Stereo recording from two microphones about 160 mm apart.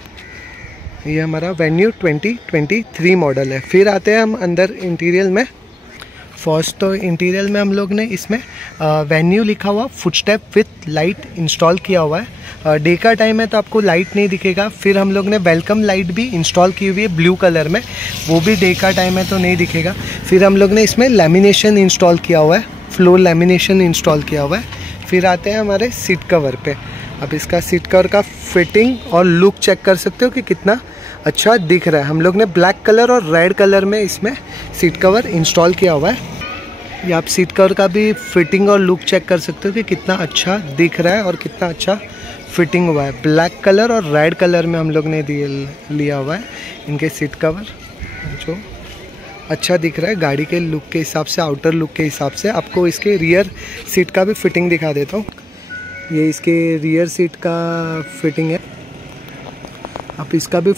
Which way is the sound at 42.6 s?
Centre (ahead or behind).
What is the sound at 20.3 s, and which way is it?
Speech, centre (ahead or behind).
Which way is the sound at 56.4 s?
15° right (ahead or behind).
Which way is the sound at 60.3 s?
15° right (ahead or behind).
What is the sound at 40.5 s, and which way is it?
Speech, 10° right (ahead or behind).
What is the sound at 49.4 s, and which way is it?
Speech, 5° right (ahead or behind).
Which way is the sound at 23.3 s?
5° right (ahead or behind).